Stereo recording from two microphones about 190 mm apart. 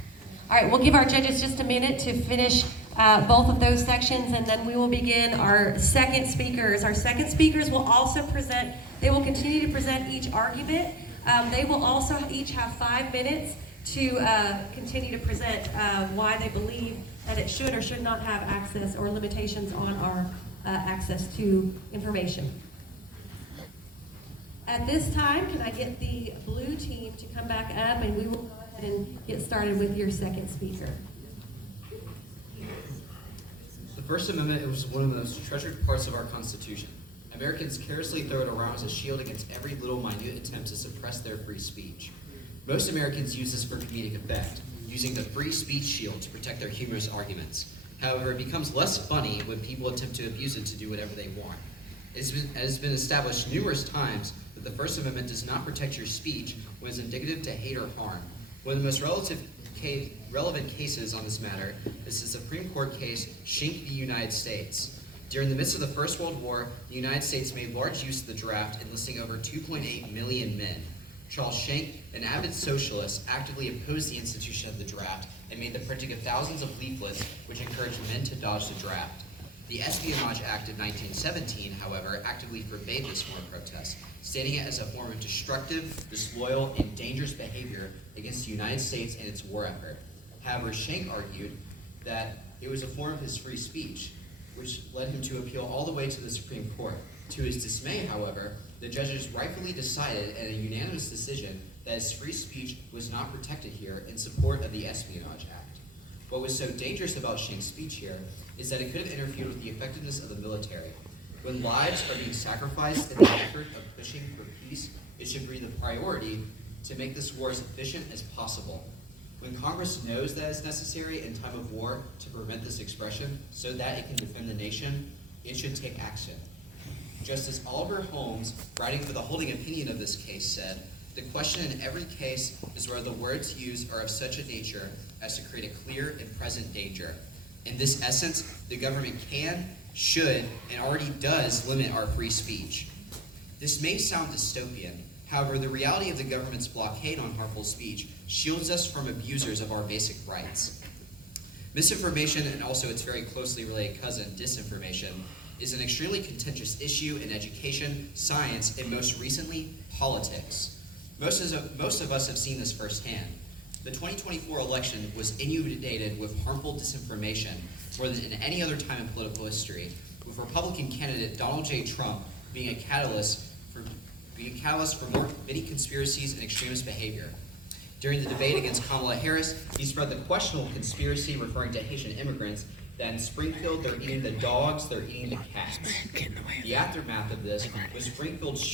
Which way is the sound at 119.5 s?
40° left (ahead or behind).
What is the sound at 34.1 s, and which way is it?
Speech, 45° left (ahead or behind).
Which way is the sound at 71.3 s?
50° left (ahead or behind).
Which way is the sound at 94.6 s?
40° left (ahead or behind).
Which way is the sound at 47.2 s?
50° left (ahead or behind).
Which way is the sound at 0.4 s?
45° left (ahead or behind).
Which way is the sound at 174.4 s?
45° left (ahead or behind).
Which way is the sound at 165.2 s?
45° left (ahead or behind).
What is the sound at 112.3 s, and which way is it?
A man's voice, 45° left (ahead or behind).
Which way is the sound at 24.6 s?
45° left (ahead or behind).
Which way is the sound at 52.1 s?
50° left (ahead or behind).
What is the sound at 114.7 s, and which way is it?
A man's voice, 45° left (ahead or behind).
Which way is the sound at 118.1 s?
45° left (ahead or behind).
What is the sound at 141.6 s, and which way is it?
Speech, 50° left (ahead or behind).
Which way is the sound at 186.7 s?
40° left (ahead or behind).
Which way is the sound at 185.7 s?
70° right (ahead or behind).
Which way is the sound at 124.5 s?
40° left (ahead or behind).